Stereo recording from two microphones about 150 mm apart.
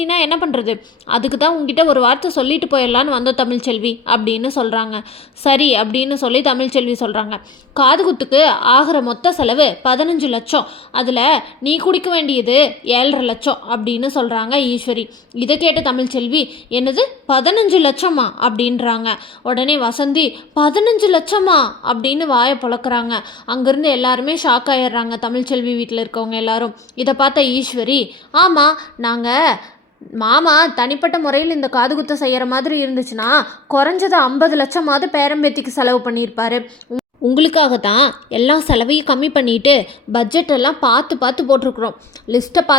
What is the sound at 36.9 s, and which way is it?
A woman's voice, 5° left (ahead or behind).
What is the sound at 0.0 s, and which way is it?
A woman's voice, 45° left (ahead or behind).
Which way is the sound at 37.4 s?
40° left (ahead or behind).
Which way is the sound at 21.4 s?
35° left (ahead or behind).